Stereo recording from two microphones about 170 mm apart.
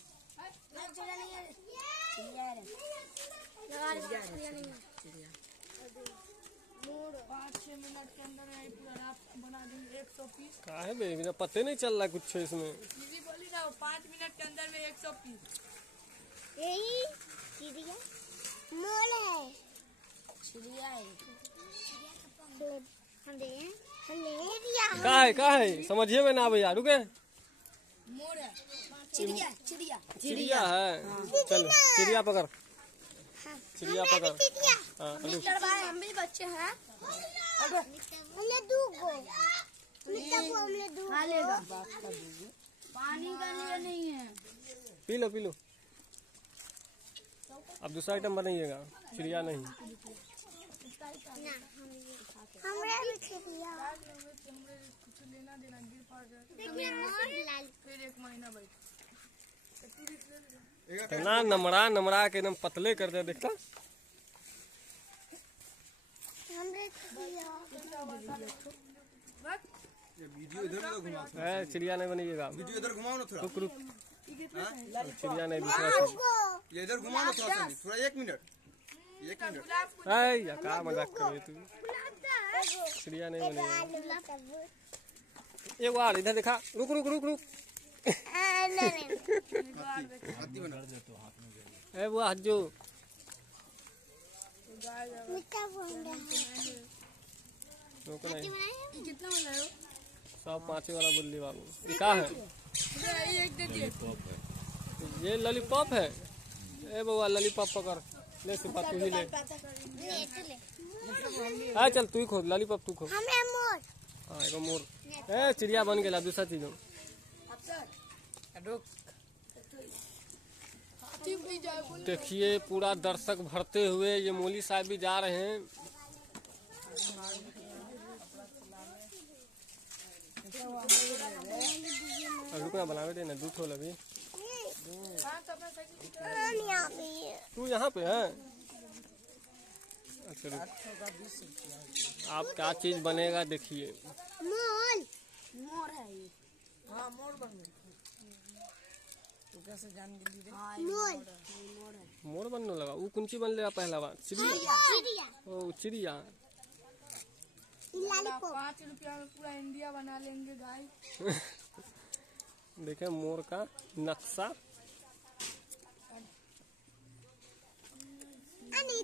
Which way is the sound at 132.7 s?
15° right (ahead or behind).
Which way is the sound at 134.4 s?
5° left (ahead or behind).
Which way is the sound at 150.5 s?
5° right (ahead or behind).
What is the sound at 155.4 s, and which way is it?
Speech, 10° right (ahead or behind).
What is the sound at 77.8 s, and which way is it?
Speech, 80° right.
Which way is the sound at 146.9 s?
25° left (ahead or behind).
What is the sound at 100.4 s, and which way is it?
Speech, 5° right (ahead or behind).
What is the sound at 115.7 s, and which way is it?
A man's voice, 5° left (ahead or behind).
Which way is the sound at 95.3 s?
25° left (ahead or behind).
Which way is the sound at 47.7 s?
5° right (ahead or behind).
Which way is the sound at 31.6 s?
20° left (ahead or behind).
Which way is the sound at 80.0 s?
15° right (ahead or behind).